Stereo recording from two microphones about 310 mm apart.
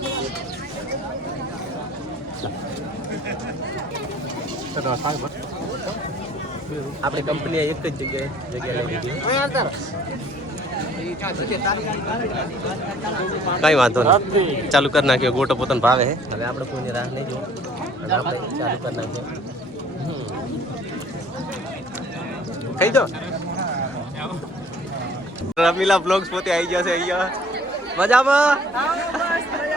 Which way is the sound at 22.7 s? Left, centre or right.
Centre.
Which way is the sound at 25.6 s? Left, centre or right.
Centre.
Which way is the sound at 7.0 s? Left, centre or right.
Centre.